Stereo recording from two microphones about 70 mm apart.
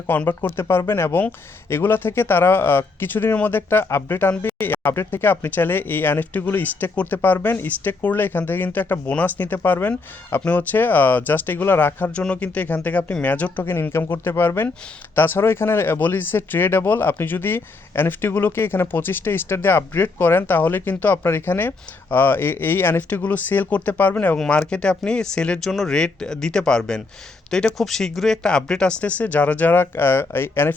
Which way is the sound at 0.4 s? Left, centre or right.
Left.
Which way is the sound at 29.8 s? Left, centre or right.
Left.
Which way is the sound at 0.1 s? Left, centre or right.
Left.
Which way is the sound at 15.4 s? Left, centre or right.
Left.